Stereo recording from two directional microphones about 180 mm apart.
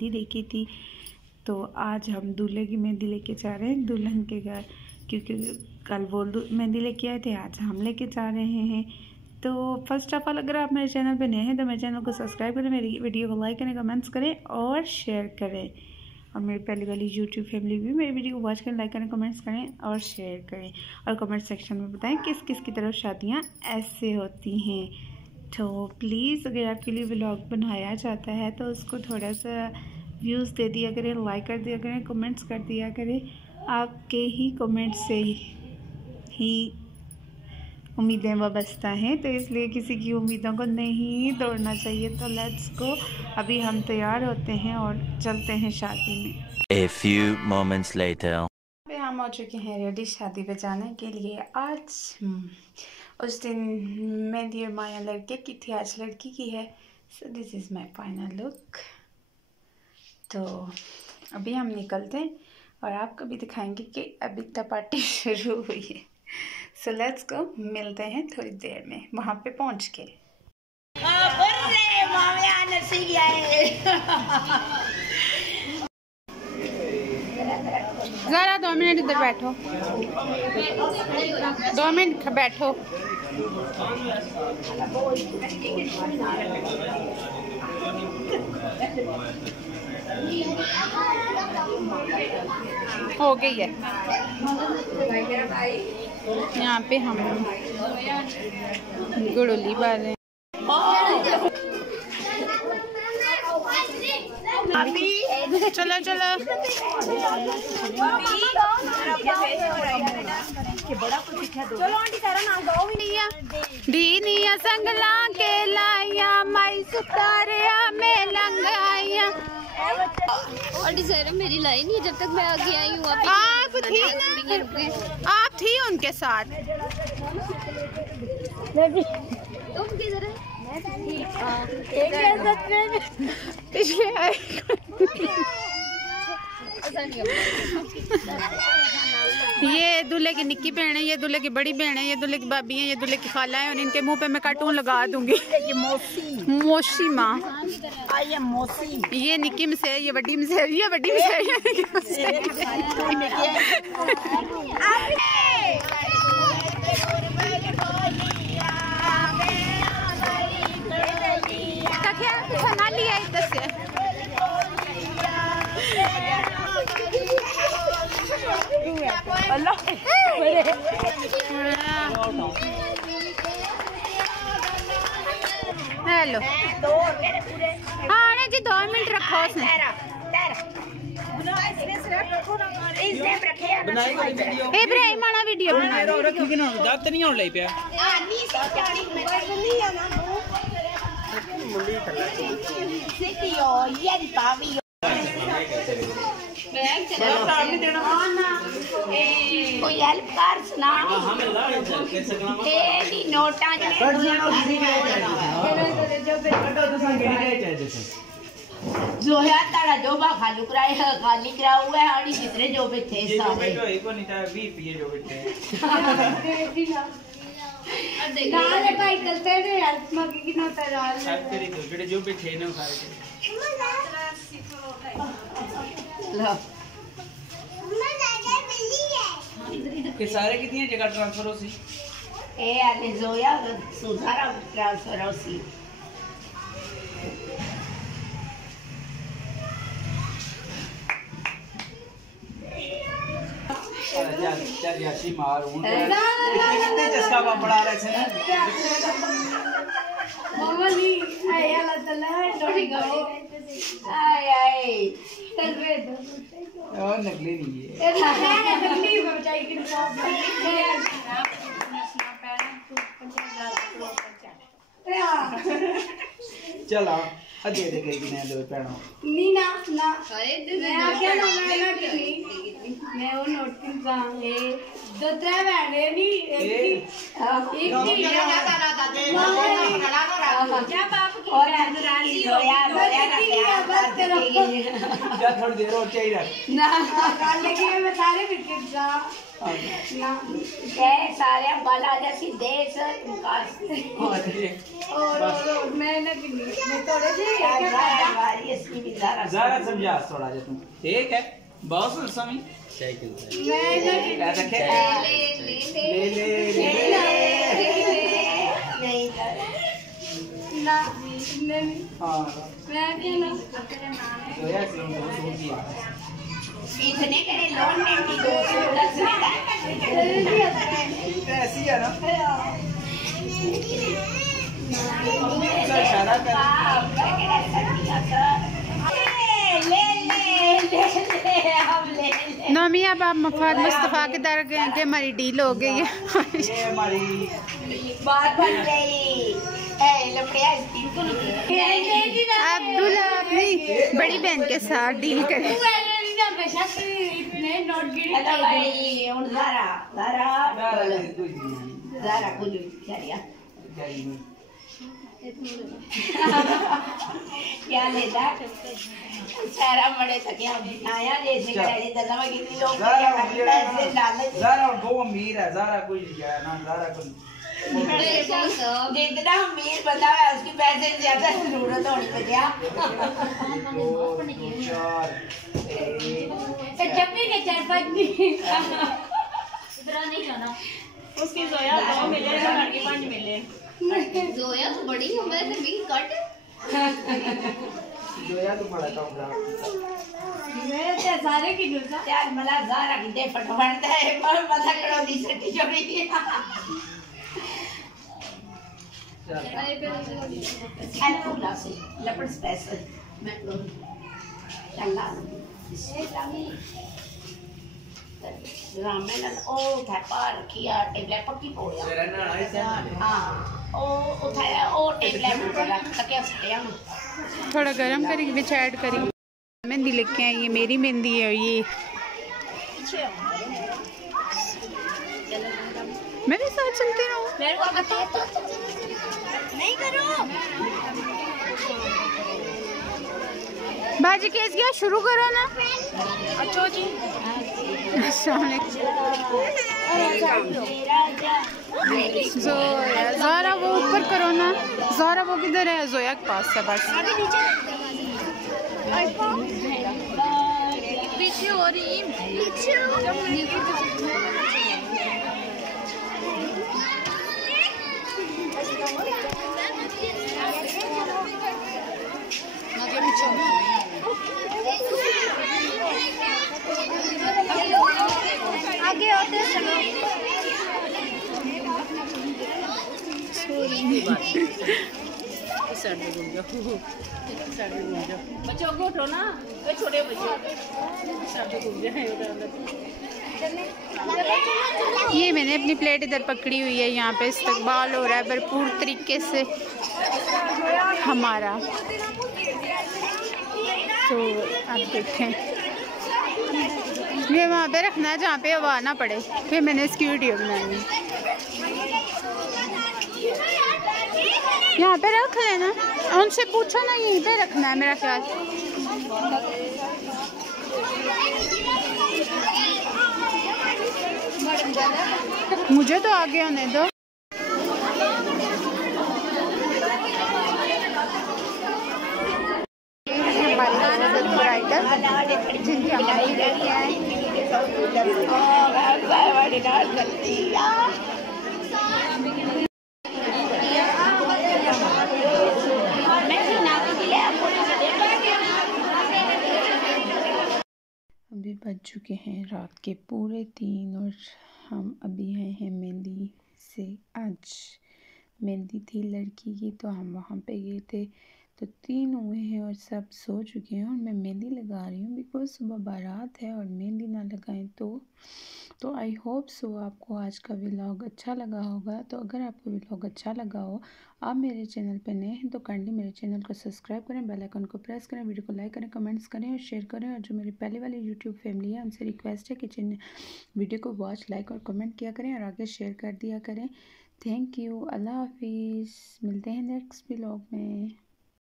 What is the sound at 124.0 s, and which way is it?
A child's voice, 10° right (ahead or behind).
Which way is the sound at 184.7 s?
5° left (ahead or behind).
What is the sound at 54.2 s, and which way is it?
Speech, centre (ahead or behind).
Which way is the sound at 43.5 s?
10° left (ahead or behind).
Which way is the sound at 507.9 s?
5° left (ahead or behind).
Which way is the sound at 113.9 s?
5° left (ahead or behind).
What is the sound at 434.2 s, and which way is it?
Speech, 10° left (ahead or behind).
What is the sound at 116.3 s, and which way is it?
Child singing, 10° left (ahead or behind).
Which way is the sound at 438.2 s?
10° left (ahead or behind).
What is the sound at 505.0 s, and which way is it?
Speech, 15° left (ahead or behind).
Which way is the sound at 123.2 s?
Centre (ahead or behind).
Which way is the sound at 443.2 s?
Centre (ahead or behind).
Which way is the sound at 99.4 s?
Centre (ahead or behind).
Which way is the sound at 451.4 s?
55° right (ahead or behind).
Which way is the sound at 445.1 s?
15° left (ahead or behind).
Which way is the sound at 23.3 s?
10° left (ahead or behind).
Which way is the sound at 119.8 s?
5° left (ahead or behind).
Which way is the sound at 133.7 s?
5° left (ahead or behind).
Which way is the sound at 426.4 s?
5° left (ahead or behind).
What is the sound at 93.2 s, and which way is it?
Speech, centre (ahead or behind).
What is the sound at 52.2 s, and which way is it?
Speech, centre (ahead or behind).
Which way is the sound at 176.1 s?
Centre (ahead or behind).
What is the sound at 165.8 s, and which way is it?
Run, 5° left (ahead or behind).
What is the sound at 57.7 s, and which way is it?
Speech, centre (ahead or behind).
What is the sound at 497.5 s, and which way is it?
Speech, 10° right (ahead or behind).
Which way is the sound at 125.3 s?
Centre (ahead or behind).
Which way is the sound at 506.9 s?
20° left (ahead or behind).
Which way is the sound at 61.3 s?
5° left (ahead or behind).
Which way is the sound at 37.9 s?
15° left (ahead or behind).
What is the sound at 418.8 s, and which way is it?
Speech, centre (ahead or behind).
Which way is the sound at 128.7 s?
35° right (ahead or behind).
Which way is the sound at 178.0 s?
10° left (ahead or behind).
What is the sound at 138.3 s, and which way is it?
Speech, 15° left (ahead or behind).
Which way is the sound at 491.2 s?
Centre (ahead or behind).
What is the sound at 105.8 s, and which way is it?
Speech, 5° left (ahead or behind).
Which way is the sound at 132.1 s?
20° left (ahead or behind).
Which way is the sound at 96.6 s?
Centre (ahead or behind).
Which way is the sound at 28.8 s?
5° right (ahead or behind).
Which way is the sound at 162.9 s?
5° left (ahead or behind).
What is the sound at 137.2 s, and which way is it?
A woman's voice, 5° left (ahead or behind).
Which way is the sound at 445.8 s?
Centre (ahead or behind).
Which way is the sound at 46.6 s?
Centre (ahead or behind).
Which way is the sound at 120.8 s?
35° right (ahead or behind).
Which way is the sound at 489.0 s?
Centre (ahead or behind).